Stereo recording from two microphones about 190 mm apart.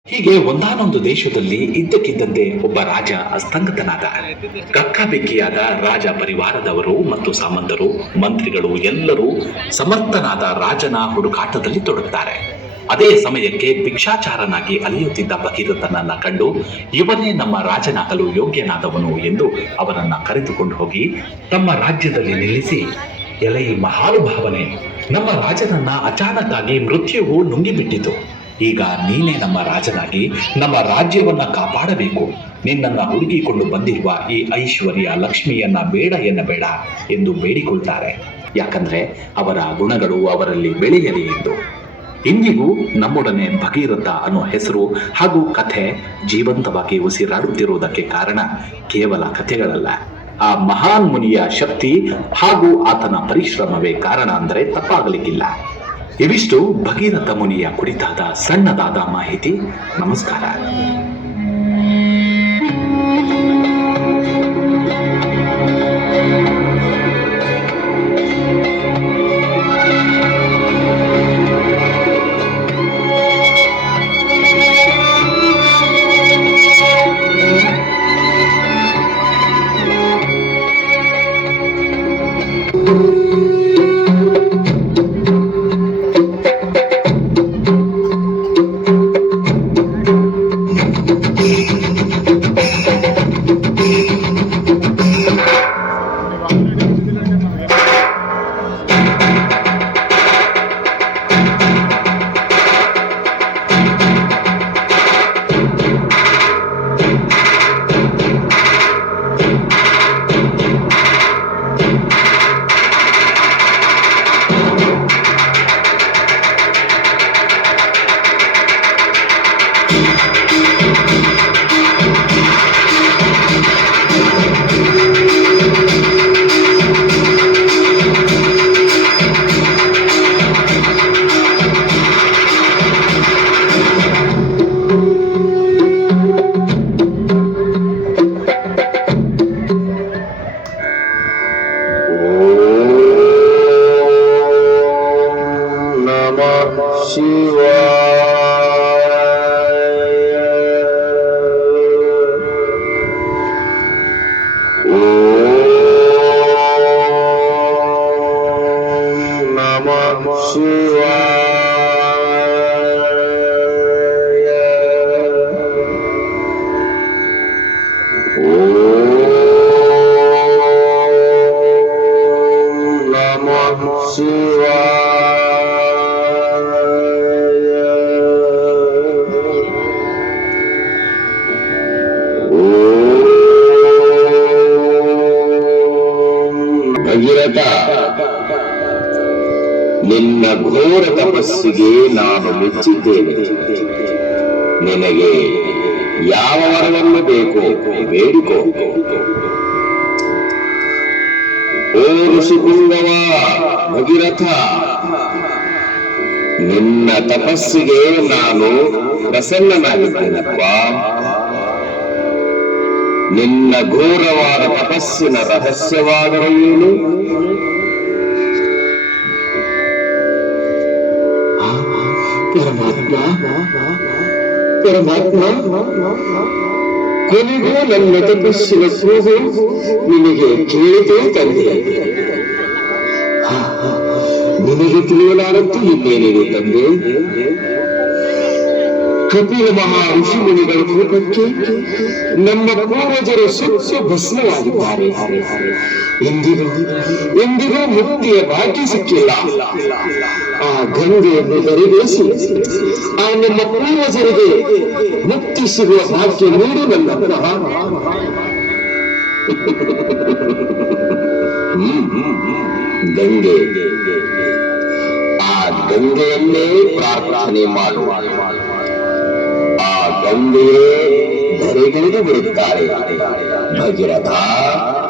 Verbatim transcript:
ಹೀಗೆ ಒಂದಾನೊಂದು ದೇಶದಲ್ಲಿ ಇದ್ದಕ್ಕಿದ್ದಂತೆ ಒಬ್ಬ ರಾಜ ಅಸ್ತಂಗತನಾದ. ಕಕ್ಕಾಬೆಕ್ಕಿಯಾದ ರಾಜ ಪರಿವಾರದವರು ಮತ್ತು ಸಾಮಂತರು, ಮಂತ್ರಿಗಳು ಎಲ್ಲರೂ ಸಮರ್ಥನಾದ ರಾಜನ ಹುಡುಕಾಟದಲ್ಲಿ ತೊಡಗುತ್ತಾರೆ. ಅದೇ ಸಮಯಕ್ಕೆ ಭಿಕ್ಷಾಚಾರನಾಗಿ ಅಲಿಯುತ್ತಿದ್ದ ಭಗೀರಥನನ್ನ ಕಂಡು ಇವನೇ ನಮ್ಮ ರಾಜನಾಗಲು ಯೋಗ್ಯನಾದವನು ಎಂದು ಅವನನ್ನ ಕರೆದುಕೊಂಡು ಹೋಗಿ ತಮ್ಮ ರಾಜ್ಯದಲ್ಲಿ ನಿಲ್ಲಿಸಿ, ಎಲೈ ಮಹಾನುಭಾವನೆ, ನಮ್ಮ ರಾಜನನ್ನ ಅಚಾನಕ್ಕಾಗಿ ಮೃತ್ಯುವು ನುಂಗಿಬಿಟ್ಟಿತು. ಈಗ ನೀನೇ ನಮ್ಮ ರಾಜನಾಗಿ ನಮ್ಮ ರಾಜ್ಯವನ್ನ ಕಾಪಾಡಬೇಕು. ನಿನ್ನನ್ನ ಹುಡುಕಿಕೊಂಡು ಬಂದಿರುವ ಈ ಐಶ್ವರ್ಯ ಲಕ್ಷ್ಮಿಯನ್ನ ಬೇಡ ಎನ್ನಬೇಡ ಎಂದು ಬೇಡಿಕೊಳ್ತಾರೆ. ಯಾಕಂದ್ರೆ ಅವರ ಗುಣಗಳು ಅವರಲ್ಲಿ ಬೆಳೆಯಲಿ ಎಂದು. ಇಂದಿಗೂ ನಮ್ಮೊಡನೆ ಭಗೀರಥ ಅನ್ನೋ ಹೆಸರು ಹಾಗೂ ಕಥೆ ಜೀವಂತವಾಗಿ ಉಸಿರಾಡುತ್ತಿರುವುದಕ್ಕೆ ಕಾರಣ ಕೇವಲ ಕಥೆಗಳಲ್ಲ, ಆ ಮಹಾನ್ ಮುನಿಯ ಶಕ್ತಿ ಹಾಗೂ ಆತನ ಪರಿಶ್ರಮವೇ ಕಾರಣ ಅಂದರೆ ತಪ್ಪಾಗಲಿಕ್ಕಿಲ್ಲ. ಇವಿಷ್ಟು ಭಗೀರಥ ಮುನಿಯ ಕುರಿತಾದ ಸಣ್ಣದಾದ ಮಾಹಿತಿ. ನಮಸ್ಕಾರ. ಭಗೀರಥ, ನಿನ್ನ ಘೋರ ತಪಸ್ಸಿಗೆ ನಾನು ಮೆಚ್ಚಿದ್ದೇನೆ. ನಿನಗೆ ಯಾವ ವರವನ್ನು ಬೇಕೋ ಬೇಡಿಕೋ. ಓ ಋಷಿಪುಂಗವ ಭಗೀರಥ, ನಿನ್ನ ತಪಸ್ಸಿಗೆ ನಾನು ಪ್ರಸನ್ನನಾಗಿದ್ದೇನಪ್ಪ. ನಿನ್ನ ಘೋರವಾದ ತಪಸ್ಸಿನ ರಹಸ್ಯವಾದರೂ ಏನು? ಪರಮಾತ್ಮ ಪರಮಾತ್ಮ ಕೊನೆಗೂ ನನ್ನ ತಪಸ್ಸಿನ ಕೂಗು ನಿನಗೆ ಕೇಳಿದೇ ತಂದೆ. ನಿನಗೆ ತಿಳಿಯಲಾರಂತೂ ಇನ್ನೇನಿದೆ ತಂದೆ. ಕಪಿಲ ಮಹಾ ಋಷಿ ಮುನಿಗಳ ರೂಪಕ್ಕೆ ನಮ್ಮ ಪೂರ್ವಜರು ಸುಟ್ಟು ಭಸ್ಮವಾಗಿದ್ದಾರೆ. ಎಂದಿಗೂ ಎಂದಿಗೂ ಮುಕ್ತಿಯ ಭಾಗ್ಯ ಸಿಕ್ಕಿಲ್ಲ. ಆ ಗಂಗೆಯನ್ನು ದರಿಬೇಸಿ ಆ ನಮ್ಮ ಪೂರ್ವಜರಿಗೆ ಮುಕ್ತಿ ಸಿಗುವ ಭಾಗ್ಯ ನೀಡು ನನ್ನ. ಗಂಗೆ, ಆ ಗಂಗೆಯನ್ನೇ ಪ್ರಾರ್ಥನೆ ಮಾಡುವ. ಆ ಗಂಗೆಯೇ ಧರೆಗಿಳಿದು ಬಿಡುತ್ತಾರೆ ಭಗೀರಥ.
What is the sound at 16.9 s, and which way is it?
A man's voice, 55° left (ahead or behind).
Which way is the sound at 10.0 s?
70° left (ahead or behind).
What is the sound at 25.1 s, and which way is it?
A man's voice, 20° right (ahead or behind).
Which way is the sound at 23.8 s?
40° right (ahead or behind).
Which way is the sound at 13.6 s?
55° left (ahead or behind).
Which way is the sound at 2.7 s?
75° left (ahead or behind).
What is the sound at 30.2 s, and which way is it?
A man's voice, 55° left (ahead or behind).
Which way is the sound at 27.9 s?
25° left (ahead or behind).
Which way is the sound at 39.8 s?
30° left (ahead or behind).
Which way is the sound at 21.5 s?
45° right (ahead or behind).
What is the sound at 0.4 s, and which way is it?
A man's voice, 30° left (ahead or behind).